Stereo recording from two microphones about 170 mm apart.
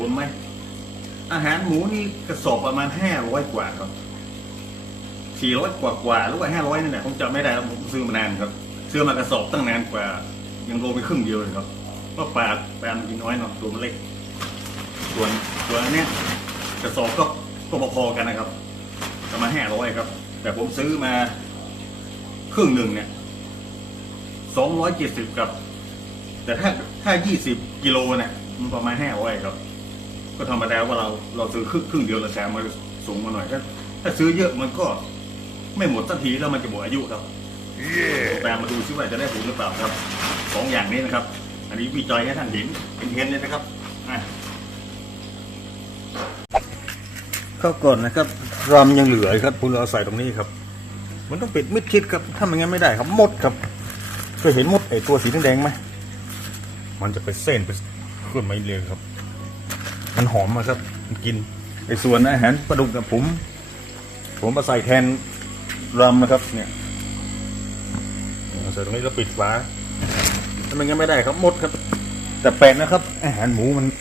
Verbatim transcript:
ผมไหมอาหารหมูนี่กระสอบประมาณห้าร้อยกว่าครับสี่ร้อยกว่ากว่าหรือว่าห้าร้อยนั่นแหละผมจำไม่ได้แล้วผมซื้อมานานครับซื้อมากระสอบตั้งนานกว่ายังโลไปครึ่งเดียวเลยครับเพราะปลาปลามันกินน้อยเนาะตัวมันเล็กส่วนตัวเนี้ยกระสอบก็ก็พอๆกันนะครับประมาณห้าร้อยครับแต่ผมซื้อมาครึ่งหนึ่งเนี่ยสองร้อยเจ็ดสิบครับแต่ถ้าถ้ายี่สิบกิโลเนี่ยมันประมาณห้าร้อยครับก็ธรรมดาว่าเราเราซื้อครึ่งครึ่งเดียวเราแซมมาสูงมาหน่อยถ้าถ้าซื้อเยอะมันก็ไม่หมดสักทีแล้วมันจะหมดอายุครับแปลมาดูซิว่าจะได้ผลหรือเปล่าครับสองอย่างนี้นะครับอันนี้วิจัยให้ท่านเห็นเป็นเห็นเลยนะครับเข้าก่อนนะครับรำยังเหลือครับคุณเราใส่ตรงนี้ครับมันต้องปิดมิดชิดครับถ้าไม่งั้นไม่ได้ครับมดครับเคยเห็นมดไอตัวสีแดงไหมมันจะไปเส้นไปขึ้นมาเลยครับมันหอมมาครับมันกินไอส่วนอาหารปลาดุกกับผมผมมาใส่แทนรำนะครับเนี่ยใส่ตรงนี้แล้วปิดฝาถ้าไม่งั้นไม่ได้ครับมดครับแต่แปลกนะครับอาหารหมูมัน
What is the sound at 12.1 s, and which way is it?
Speech, centre (ahead or behind).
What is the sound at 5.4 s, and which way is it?
Speech, 5° right (ahead or behind).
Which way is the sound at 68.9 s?
10° left (ahead or behind).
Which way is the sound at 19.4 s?
Centre (ahead or behind).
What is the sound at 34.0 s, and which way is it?
Speech, 5° right (ahead or behind).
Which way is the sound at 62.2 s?
5° left (ahead or behind).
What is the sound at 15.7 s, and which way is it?
Speech, centre (ahead or behind).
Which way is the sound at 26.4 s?
5° right (ahead or behind).